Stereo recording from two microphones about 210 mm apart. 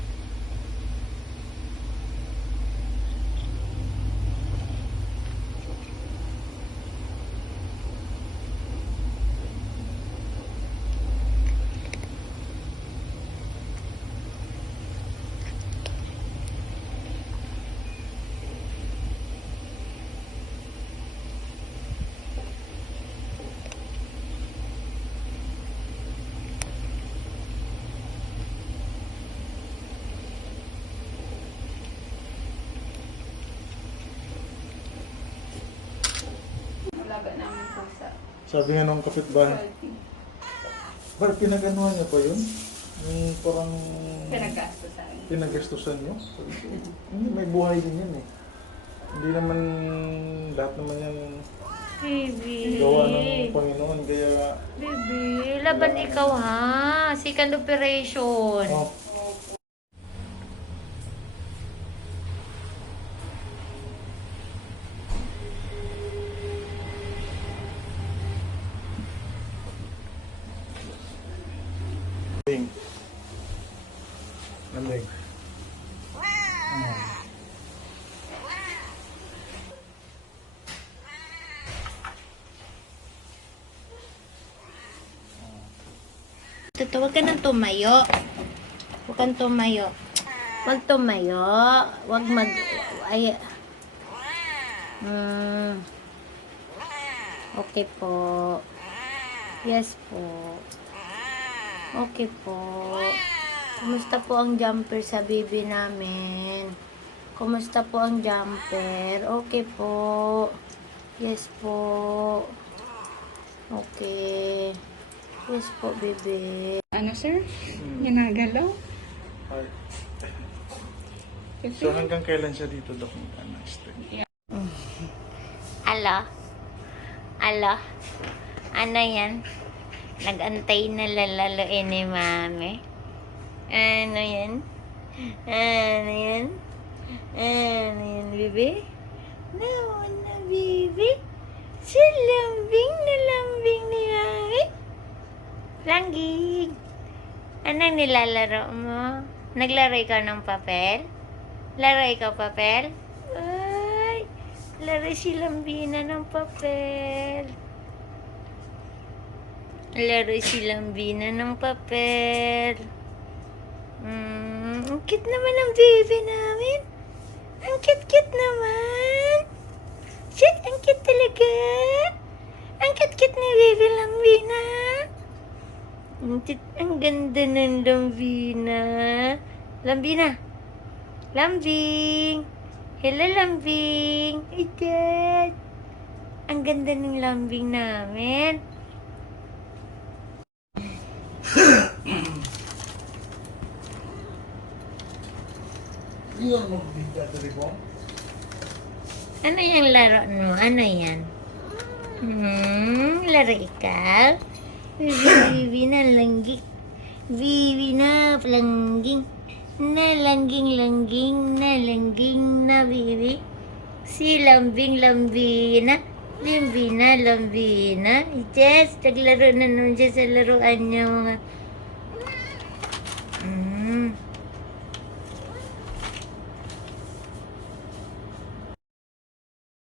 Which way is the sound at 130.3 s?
Centre (ahead or behind).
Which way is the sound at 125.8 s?
Centre (ahead or behind).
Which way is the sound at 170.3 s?
Centre (ahead or behind).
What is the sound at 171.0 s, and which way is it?
Speech, centre (ahead or behind).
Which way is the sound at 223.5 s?
50° right (ahead or behind).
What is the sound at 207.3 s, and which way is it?
Child singing, 30° right (ahead or behind).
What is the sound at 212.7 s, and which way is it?
A woman's voice, 50° right (ahead or behind).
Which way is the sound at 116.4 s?
15° left (ahead or behind).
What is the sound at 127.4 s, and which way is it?
A woman's voice, centre (ahead or behind).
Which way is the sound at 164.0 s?
5° right (ahead or behind).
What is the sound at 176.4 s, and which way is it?
A woman's voice, 5° right (ahead or behind).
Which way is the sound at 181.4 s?
5° right (ahead or behind).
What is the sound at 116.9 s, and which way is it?
A woman's voice, 45° right (ahead or behind).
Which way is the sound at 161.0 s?
Centre (ahead or behind).